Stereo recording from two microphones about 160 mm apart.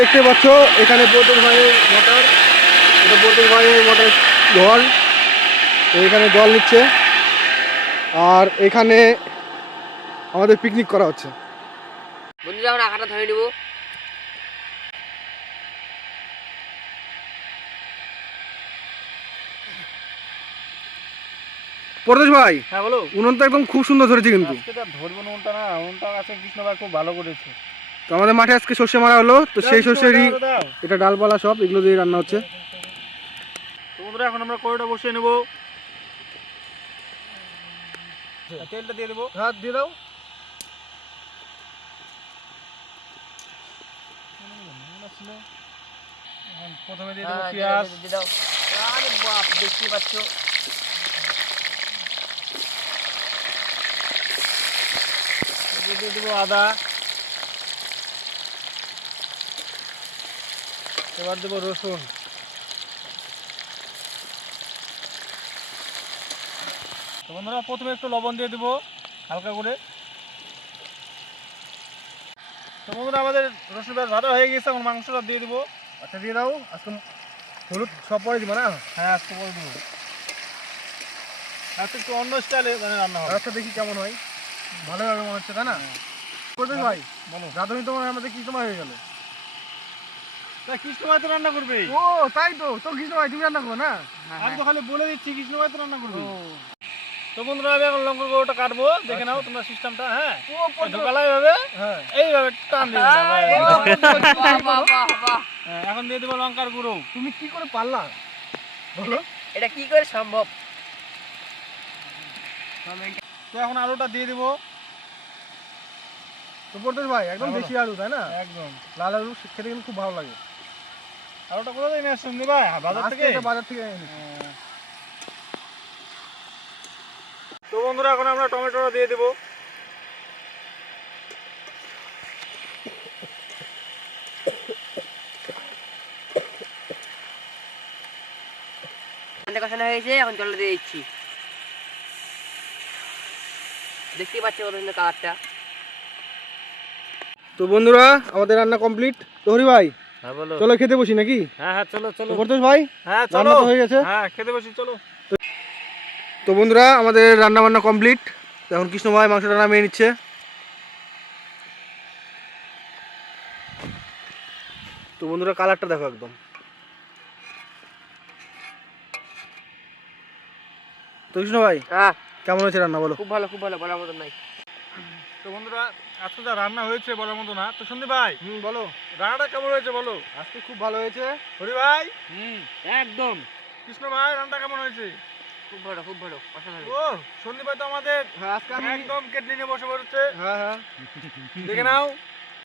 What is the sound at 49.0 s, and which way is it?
Speech, 10° right (ahead or behind).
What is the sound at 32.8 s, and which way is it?
Vehicle, 45° left (ahead or behind).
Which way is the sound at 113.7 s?
40° right (ahead or behind).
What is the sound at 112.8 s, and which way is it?
Speech, 35° left (ahead or behind).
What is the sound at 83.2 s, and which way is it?
Speech, 15° right (ahead or behind).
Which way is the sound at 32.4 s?
45° left (ahead or behind).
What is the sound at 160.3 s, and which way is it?
Vehicle, 60° left (ahead or behind).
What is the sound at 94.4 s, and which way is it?
Speech, 40° right (ahead or behind).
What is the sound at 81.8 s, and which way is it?
Speech, 30° right (ahead or behind).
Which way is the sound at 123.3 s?
10° right (ahead or behind).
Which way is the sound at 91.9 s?
15° right (ahead or behind).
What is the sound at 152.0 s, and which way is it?
Speech, 25° right (ahead or behind).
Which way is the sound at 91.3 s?
50° right (ahead or behind).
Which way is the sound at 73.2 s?
15° right (ahead or behind).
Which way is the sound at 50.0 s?
5° right (ahead or behind).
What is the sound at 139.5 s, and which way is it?
Speech, 10° right (ahead or behind).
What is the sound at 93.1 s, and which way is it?
Speech, 5° right (ahead or behind).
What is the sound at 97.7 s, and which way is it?
Speech, 15° right (ahead or behind).